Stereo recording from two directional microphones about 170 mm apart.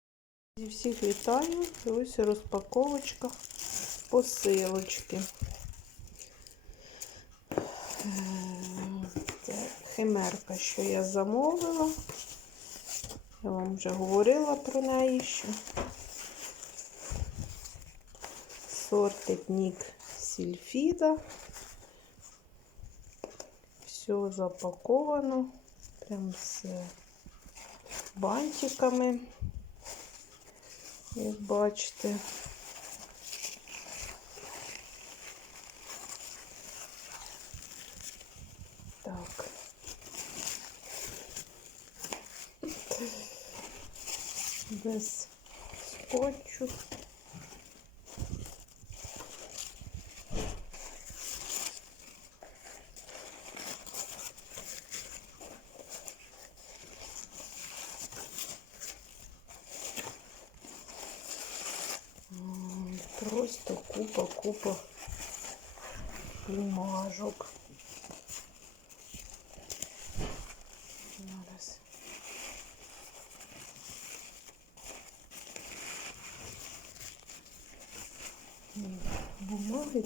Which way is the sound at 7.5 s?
25° left (ahead or behind).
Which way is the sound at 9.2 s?
30° left (ahead or behind).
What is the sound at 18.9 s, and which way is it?
Speech, 20° left (ahead or behind).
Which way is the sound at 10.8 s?
35° left (ahead or behind).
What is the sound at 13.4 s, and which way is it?
Speech, 25° left (ahead or behind).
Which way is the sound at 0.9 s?
25° left (ahead or behind).